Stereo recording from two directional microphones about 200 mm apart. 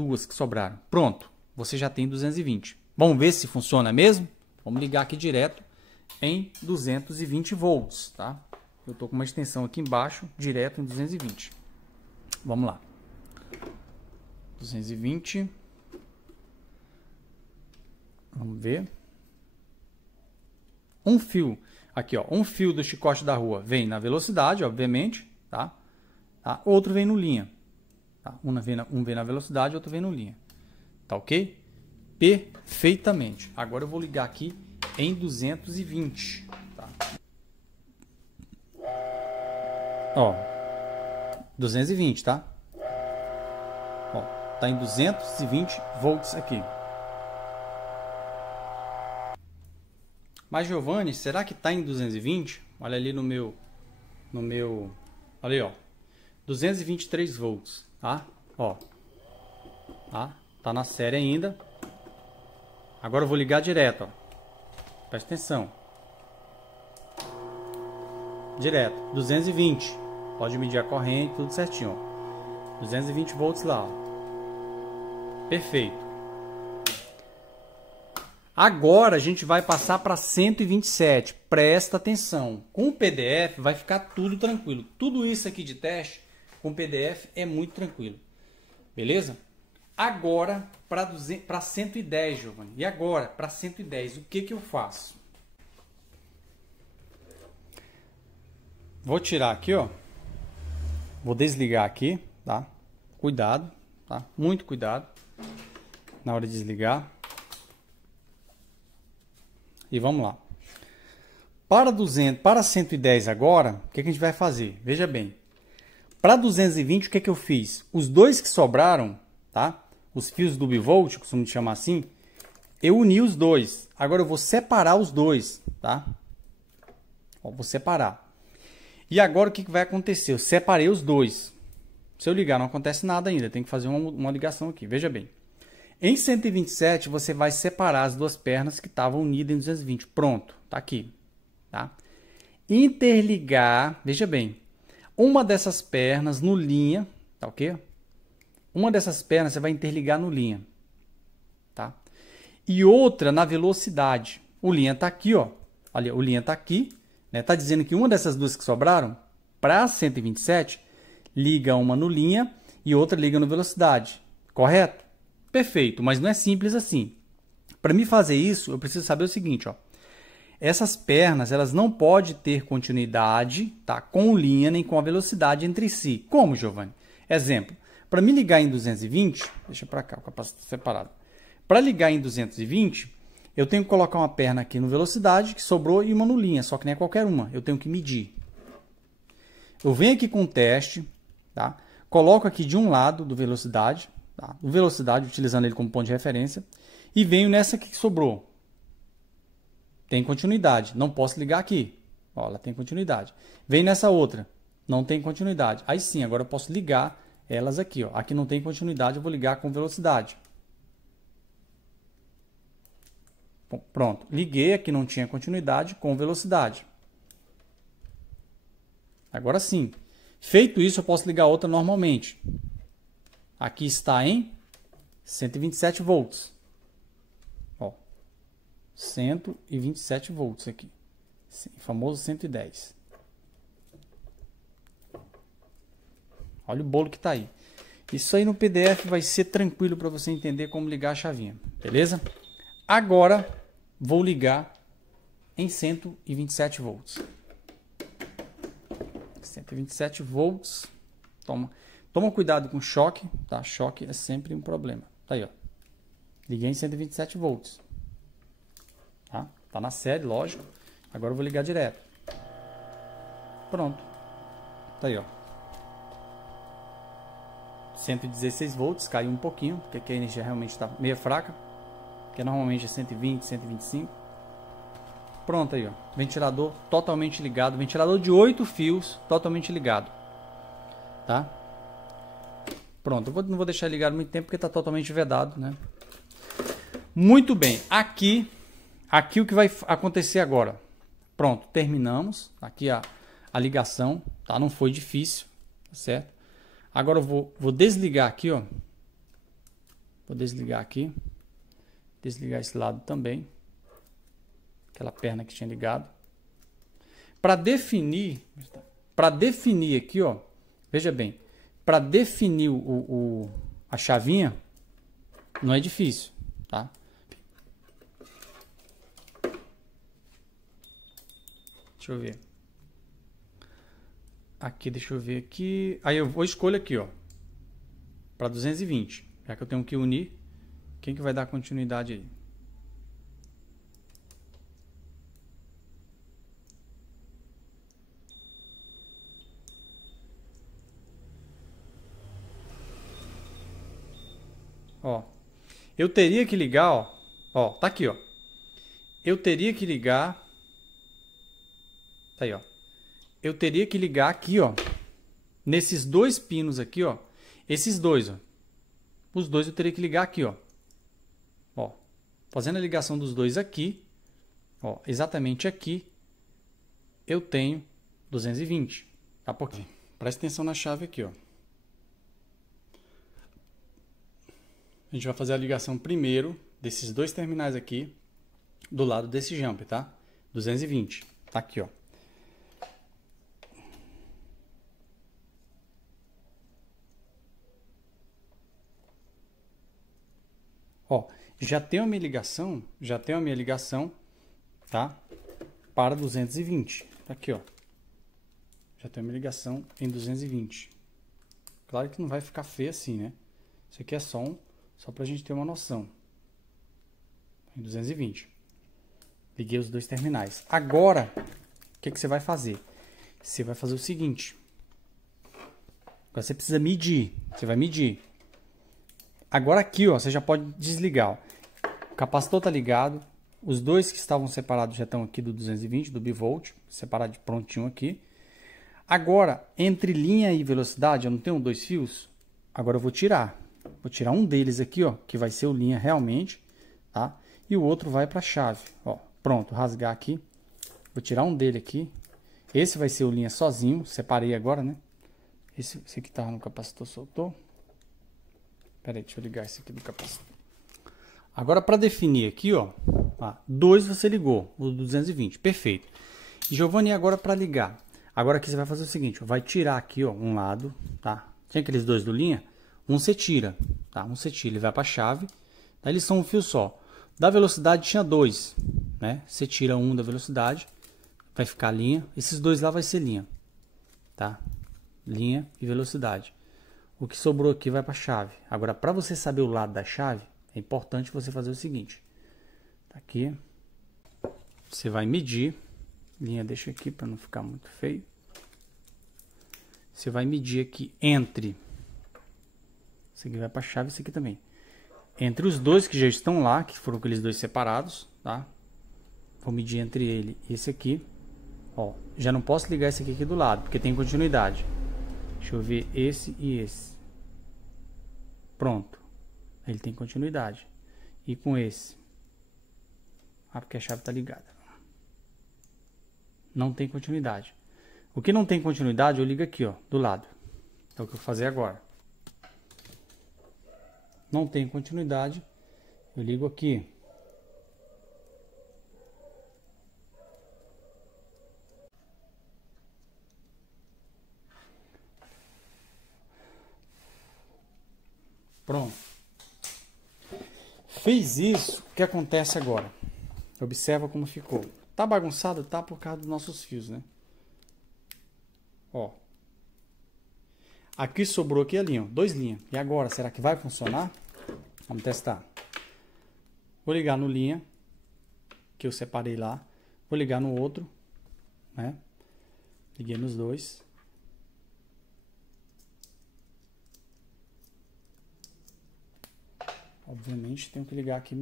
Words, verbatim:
duas que sobraram. Pronto, você já tem duzentos e vinte. Vamos ver se funciona mesmo? Vamos ligar aqui direto em duzentos e vinte volts, tá? Eu tô com uma extensão aqui embaixo, direto em duzentos e vinte. Vamos lá. duzentos e vinte. Vamos ver. Um fio, aqui ó, um fio do chicote da rua vem na velocidade, obviamente, tá? Tá? Outro vem no linha. Tá? Um, vem na, um vem na velocidade, outro vem no linha. Tá ok? Perfeitamente. Agora eu vou ligar aqui em duzentos e vinte. Tá? Ó, duzentos e vinte, tá? Ó, tá em duzentos e vinte volts aqui. Mas Giovanni, será que tá em duzentos e vinte? Olha ali no meu, no meu, olha aí, ó, duzentos e vinte e três volts, tá? Ó, tá? Tá na série ainda. Agora eu vou ligar direto, ó. Presta atenção. Direto, duzentos e vinte. Pode medir a corrente, tudo certinho, ó. duzentos e vinte volts lá, ó. Perfeito. Agora a gente vai passar para cento e vinte e sete. Presta atenção. Com o P D F vai ficar tudo tranquilo. Tudo isso aqui de teste com o P D F é muito tranquilo. Beleza? Agora para cento e dez, Giovanni. E agora para cento e dez, o que que eu faço? Vou tirar aqui, ó. Vou desligar aqui, tá? Cuidado, tá? Muito cuidado na hora de desligar. E vamos lá. Para duzentos, para cento e dez agora, o que que a gente vai fazer? Veja bem. Para duzentos e vinte, o que que eu fiz? Os dois que sobraram, tá? Os fios do bivolt, costumo chamar assim, eu uni os dois. Agora eu vou separar os dois, tá? Ó, vou separar. E agora o que que vai acontecer? Eu separei os dois. Se eu ligar, não acontece nada ainda. Tem que fazer uma, uma ligação aqui. Veja bem. Em cento e vinte e sete, você vai separar as duas pernas que estavam unidas em duzentos e vinte. Pronto, tá aqui. Tá? Interligar, veja bem, uma dessas pernas no linha, tá ok? Uma dessas pernas você vai interligar no linha, tá? E outra na velocidade. O linha tá aqui, ó. Olha, o linha tá aqui, né? Tá dizendo que uma dessas duas que sobraram, para cento e vinte e sete, liga uma no linha e outra liga no velocidade, correto? Perfeito, mas não é simples assim. Para me fazer isso, eu preciso saber o seguinte, ó. Essas pernas, elas não podem ter continuidade, tá, com linha nem com a velocidade entre si. Como, Giovanni? Exemplo, para me ligar em duzentos e vinte, deixa para cá, o capacitor separado. Para ligar em duzentos e vinte, eu tenho que colocar uma perna aqui no velocidade, que sobrou, e uma no linha, só que não é qualquer uma, eu tenho que medir. Eu venho aqui com o teste, tá? Coloco aqui de um lado do velocidade, tá? Do velocidade, utilizando ele como ponto de referência, e venho nessa aqui que sobrou. Tem continuidade, não posso ligar aqui. Ó, ela tem continuidade. Vem nessa outra, não tem continuidade. Aí sim, agora eu posso ligar elas aqui. Ó. Aqui não tem continuidade, eu vou ligar com velocidade. Bom, pronto, liguei, aqui não tinha continuidade, com velocidade. Agora sim. Feito isso, eu posso ligar outra normalmente. Aqui está em cento e vinte e sete volts. Ó, cento e vinte e sete volts aqui. O famoso cento e dez. Olha o bolo que está aí. Isso aí no P D F vai ser tranquilo para você entender como ligar a chavinha. Beleza? Agora vou ligar em cento e vinte e sete volts. cento e vinte e sete volts. Toma, toma cuidado com choque, tá? Choque é sempre um problema. Tá aí, ó. Liguei em cento e vinte e sete volts. Tá? Tá na série, lógico. Agora eu vou ligar direto. Pronto. Tá aí, ó. cento e dezesseis volts, caiu um pouquinho, porque aqui a energia realmente está meio fraca. Que normalmente é cento e vinte, cento e vinte e cinco. Pronto aí, ó. Ventilador totalmente ligado. Ventilador de oito fios, totalmente ligado. Tá? Pronto, eu vou, não vou deixar ligado muito tempo porque está totalmente vedado, né? Muito bem. Aqui, aqui o que vai acontecer agora? Pronto, terminamos. Aqui a, a ligação, tá? Não foi difícil, tá certo? Agora eu vou, vou desligar aqui, ó. Vou desligar aqui. Desligar esse lado também. Aquela perna que tinha ligado. Para definir, para definir aqui, ó, veja bem, para definir o, o, a chavinha, não é difícil, tá? Deixa eu ver. Aqui, deixa eu ver aqui. Aí eu vou escolher aqui, ó, para duzentos e vinte, já que eu tenho que unir. Quem que vai dar continuidade aí? Ó, eu teria que ligar, ó, ó, tá aqui, ó. Eu teria que ligar, tá aí, ó. Eu teria que ligar aqui, ó, nesses dois pinos aqui, ó, esses dois, ó. Os dois eu teria que ligar aqui, ó. Ó, fazendo a ligação dos dois aqui, ó, exatamente aqui, eu tenho duzentos e vinte, tá? Porque presta atenção na chave aqui, ó. A gente vai fazer a ligação primeiro desses dois terminais aqui do lado desse jumper, tá? duzentos e vinte, tá aqui, ó. Ó, já tenho a minha ligação, já tenho a minha ligação, tá? Para duzentos e vinte, tá aqui, ó. Já tenho a minha ligação em duzentos e vinte. Claro que não vai ficar feio assim, né? Isso aqui é só um Só para a gente ter uma noção. Em duzentos e vinte. Liguei os dois terminais. Agora, o que, que você vai fazer? Você vai fazer o seguinte. Agora você precisa medir. Você vai medir. Agora aqui, ó, você já pode desligar. Ó. O capacitor está ligado. Os dois que estavam separados já estão aqui do duzentos e vinte, do bivolt. Separado de prontinho aqui. Agora, entre linha e velocidade, eu não tenho dois fios? Agora eu vou tirar. Vou tirar um deles aqui, ó, que vai ser o linha realmente, tá? E o outro vai para a chave, ó. Pronto, rasgar aqui. Vou tirar um dele aqui. Esse vai ser o linha sozinho, separei agora, né? Esse, esse aqui tava no capacitor, soltou. Pera aí, deixa eu ligar esse aqui do capacitor. Agora, para definir aqui, ó, ó, dois você ligou, o duzentos e vinte, perfeito. Giovanni, agora para ligar. Agora aqui você vai fazer o seguinte, ó, vai tirar aqui, ó, um lado, tá? Tinha aqueles dois do linha? Um você tira, tá? Um você tira, ele vai para a chave. Daí eles são um fio só. Da velocidade tinha dois, né? Você tira um da velocidade, vai ficar linha. Esses dois lá vai ser linha, tá? Linha e velocidade. O que sobrou aqui vai para a chave. Agora, para você saber o lado da chave, é importante você fazer o seguinte. Tá aqui. Você vai medir. Linha deixa aqui para não ficar muito feio. Você vai medir aqui entre... Esse aqui vai para a chave, esse aqui também. Entre os dois que já estão lá, que foram aqueles dois separados, tá? Vou medir entre ele e esse aqui. Ó, já não posso ligar esse aqui, aqui do lado, porque tem continuidade. Deixa eu ver esse e esse. Pronto. Ele tem continuidade. E com esse. Ah, porque a chave está ligada. Não tem continuidade. O que não tem continuidade, eu ligo aqui, ó, do lado. É o que eu vou fazer agora. Não tem continuidade, eu ligo aqui. Pronto. Fez isso, o que acontece agora? Observa como ficou. Tá bagunçado? Tá por causa dos nossos fios, né? Ó. Aqui sobrou aqui a linha, ó, dois linhas. E agora, será que vai funcionar? Vamos testar. Vou ligar no linha, que eu separei lá. Vou ligar no outro, né? Liguei nos dois. Obviamente, tenho que ligar aqui.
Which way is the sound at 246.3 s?
30° left (ahead or behind).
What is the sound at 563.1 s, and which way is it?
Speech, 5° left (ahead or behind).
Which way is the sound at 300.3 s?
35° right (ahead or behind).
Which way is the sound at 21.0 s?
15° right (ahead or behind).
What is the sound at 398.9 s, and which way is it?
Speech, centre (ahead or behind).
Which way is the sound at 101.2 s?
10° right (ahead or behind).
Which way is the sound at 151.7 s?
5° right (ahead or behind).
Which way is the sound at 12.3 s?
15° right (ahead or behind).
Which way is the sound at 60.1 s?
5° right (ahead or behind).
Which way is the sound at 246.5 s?
10° left (ahead or behind).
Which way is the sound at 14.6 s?
Centre (ahead or behind).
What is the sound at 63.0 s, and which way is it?
A man's voice, 5° right (ahead or behind).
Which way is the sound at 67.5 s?
10° right (ahead or behind).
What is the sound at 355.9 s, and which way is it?
Speech, 5° right (ahead or behind).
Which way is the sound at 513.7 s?
10° left (ahead or behind).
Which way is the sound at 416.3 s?
15° right (ahead or behind).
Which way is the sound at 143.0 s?
10° right (ahead or behind).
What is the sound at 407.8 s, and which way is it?
Speech, 5° right (ahead or behind).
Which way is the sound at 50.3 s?
Centre (ahead or behind).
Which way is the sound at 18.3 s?
20° right (ahead or behind).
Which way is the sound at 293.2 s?
Centre (ahead or behind).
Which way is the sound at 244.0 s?
30° left (ahead or behind).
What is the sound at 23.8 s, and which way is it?
A man's voice, 10° right (ahead or behind).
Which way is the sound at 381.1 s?
5° right (ahead or behind).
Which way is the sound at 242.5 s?
Centre (ahead or behind).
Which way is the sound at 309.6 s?
15° right (ahead or behind).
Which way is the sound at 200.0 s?
20° right (ahead or behind).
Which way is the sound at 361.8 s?
Centre (ahead or behind).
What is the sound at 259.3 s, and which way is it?
Speech, 10° right (ahead or behind).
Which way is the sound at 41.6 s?
20° right (ahead or behind).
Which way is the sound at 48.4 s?
Centre (ahead or behind).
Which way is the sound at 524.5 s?
20° right (ahead or behind).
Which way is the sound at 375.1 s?
Centre (ahead or behind).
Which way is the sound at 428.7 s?
10° right (ahead or behind).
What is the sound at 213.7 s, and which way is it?
Speech, 10° right (ahead or behind).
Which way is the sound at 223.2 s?
25° right (ahead or behind).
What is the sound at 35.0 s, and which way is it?
Speech, 30° right (ahead or behind).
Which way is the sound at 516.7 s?
5° right (ahead or behind).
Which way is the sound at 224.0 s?
25° right (ahead or behind).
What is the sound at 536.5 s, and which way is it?
Gasp, 15° right (ahead or behind).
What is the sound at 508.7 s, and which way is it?
A man's voice, 10° right (ahead or behind).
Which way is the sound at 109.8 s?
20° right (ahead or behind).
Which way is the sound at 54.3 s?
15° right (ahead or behind).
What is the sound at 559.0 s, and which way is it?
Speech, centre (ahead or behind).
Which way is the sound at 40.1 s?
20° right (ahead or behind).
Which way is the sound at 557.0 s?
5° right (ahead or behind).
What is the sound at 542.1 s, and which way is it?
Speech, 20° left (ahead or behind).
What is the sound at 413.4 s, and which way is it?
Speech, centre (ahead or behind).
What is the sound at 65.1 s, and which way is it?
A man's voice, 10° right (ahead or behind).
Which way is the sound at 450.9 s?
15° right (ahead or behind).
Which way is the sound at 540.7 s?
25° right (ahead or behind).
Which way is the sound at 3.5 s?
30° left (ahead or behind).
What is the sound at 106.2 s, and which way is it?
Speech, 10° left (ahead or behind).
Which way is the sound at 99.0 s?
5° right (ahead or behind).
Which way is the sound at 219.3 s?
25° right (ahead or behind).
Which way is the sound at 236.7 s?
5° right (ahead or behind).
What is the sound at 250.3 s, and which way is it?
Speech, 25° right (ahead or behind).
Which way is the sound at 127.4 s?
20° right (ahead or behind).